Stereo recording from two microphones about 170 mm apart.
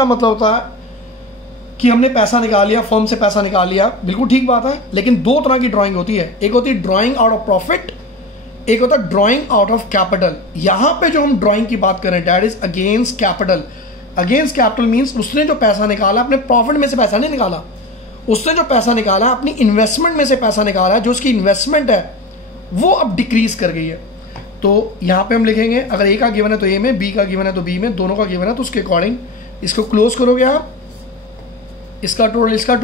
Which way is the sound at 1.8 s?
40° left (ahead or behind).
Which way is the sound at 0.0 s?
20° left (ahead or behind).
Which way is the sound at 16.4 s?
50° left (ahead or behind).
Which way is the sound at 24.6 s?
60° left (ahead or behind).